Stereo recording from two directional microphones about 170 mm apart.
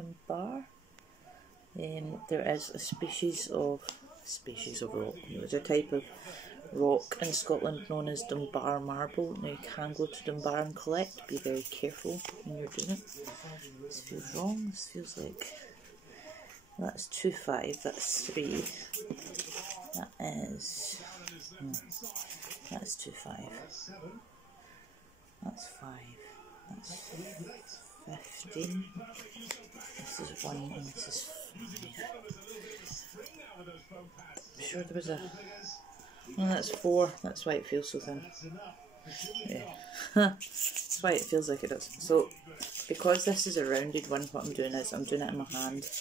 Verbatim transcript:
bar. Um, there is a species of species of rock. There's a type of rock in Scotland known as Dunbar marble. Now you can go to Dunbar and collect. Be very careful when you're doing it. This feels wrong. This feels like that's two five. That's three. That is hmm, that's two five. That's five. That's fifteen. This is one and this is five. I'm sure there was a. Oh, that's four. That's why it feels so thin. Yeah. That's why it feels like it does. So, because this is a rounded one, what I'm doing is I'm doing it in my hand.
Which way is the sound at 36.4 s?
30° left (ahead or behind).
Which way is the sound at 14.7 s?
15° left (ahead or behind).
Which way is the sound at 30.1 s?
15° left (ahead or behind).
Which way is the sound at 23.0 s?
15° left (ahead or behind).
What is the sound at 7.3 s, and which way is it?
Speech, 20° left (ahead or behind).